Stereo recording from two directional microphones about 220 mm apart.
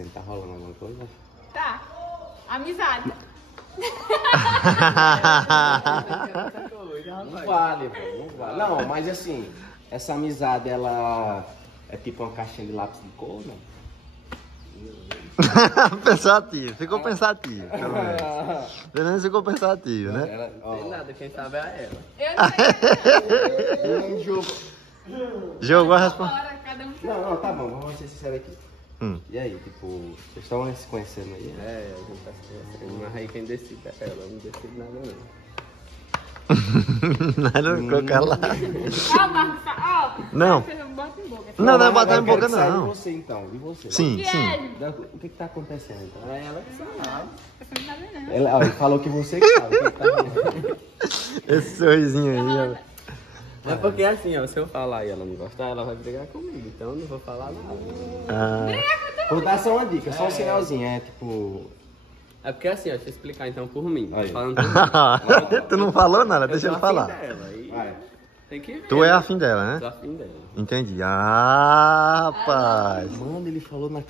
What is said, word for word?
Tá rolando alguma coisa? Tá. Amizade. Não vale, velho. Não vale. Não, mas assim, essa amizade, ela é tipo uma caixinha de lápis de cor, né? Pensativo, ficou pensativo, pelo menos. Pelo menos ficou pensativo, né? Ela, não tem nada, quem sabe é ela. Eu não sei. Jogo. Jogou a resposta. Não, não, tá bom, vamos ser sinceros aqui. Hum. E aí, tipo, vocês estão se conhecendo aí? É, a gente tá se conhecendo, mas aí quem decide é ela, não decide nada não. Nada, não ficou calado. Ah, Marcos, ó. Não. Bota em boca. Não, não é botar em boca, não. E você então, e você? Sim, sim. O que que tá acontecendo então? É ela que sabe. Você não sabe não. Ela, ó, ele falou que você que sabe, o que que tá acontecendo? Esse sorrisinho aí, ó. É porque assim, ó, se eu falar e ela não gostar, ela vai brigar comigo, então eu não vou falar nada. Ah. Vou dar só uma dica, só um sinalzinho, é tipo... É porque assim, ó, deixa eu explicar então por mim. Falando por mim. Tu não falou nada, deixa eu falar. Dela, e... Tem que ver. Tu é afim dela, né? Sou afim dela. Entendi. Ah, rapaz. Mano, ele falou na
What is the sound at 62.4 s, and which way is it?
Speech, centre (ahead or behind).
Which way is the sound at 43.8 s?
Centre (ahead or behind).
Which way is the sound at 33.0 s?
Centre (ahead or behind).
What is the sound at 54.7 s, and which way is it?
A man's voice, centre (ahead or behind).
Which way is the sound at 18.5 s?
5° right (ahead or behind).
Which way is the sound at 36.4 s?
5° left (ahead or behind).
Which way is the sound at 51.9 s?
10° left (ahead or behind).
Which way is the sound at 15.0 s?
5° left (ahead or behind).